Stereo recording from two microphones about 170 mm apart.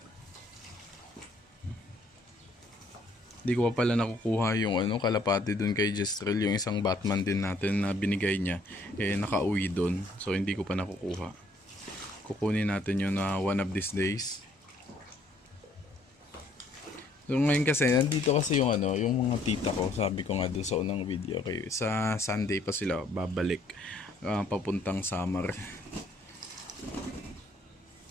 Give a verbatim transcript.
Di ko pa pala nakukuha yung ano, kalapati dun kay Jestrel, yung isang Batman din natin na binigay niya. Eh, nakauwi dun. So, hindi ko pa nakukuha. Kukunin natin yun na uh, one of these days. So, ngayon kasi, nandito kasi yung ano, yung mga tita ko. Sabi ko nga dun sa unang video. Okay, sa Sunday pa sila babalik. Uh, papuntang summer.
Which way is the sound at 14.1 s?
20° left (ahead or behind).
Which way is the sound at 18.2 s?
40° left (ahead or behind).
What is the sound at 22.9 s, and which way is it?
Speech, 5° right (ahead or behind).